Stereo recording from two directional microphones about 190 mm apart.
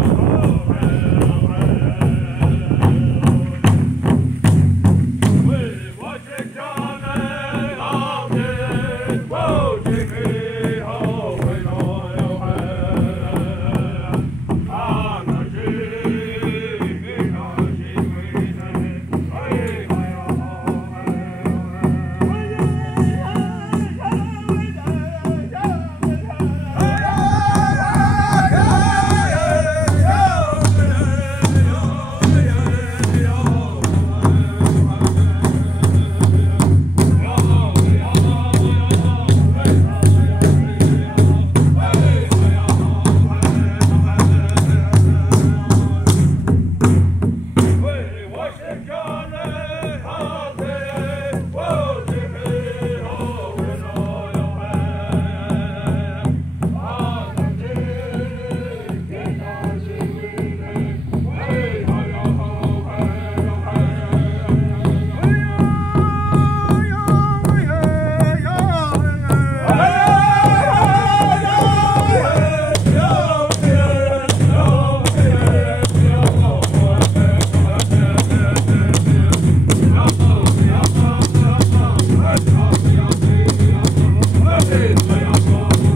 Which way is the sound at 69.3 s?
Centre (ahead or behind).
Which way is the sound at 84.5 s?
15° right (ahead or behind).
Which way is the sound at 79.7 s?
20° right (ahead or behind).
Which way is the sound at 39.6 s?
50° right (ahead or behind).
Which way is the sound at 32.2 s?
Centre (ahead or behind).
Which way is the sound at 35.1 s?
15° right (ahead or behind).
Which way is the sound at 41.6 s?
35° right (ahead or behind).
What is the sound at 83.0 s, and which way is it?
Music, 30° right (ahead or behind).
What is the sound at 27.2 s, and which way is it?
Music, centre (ahead or behind).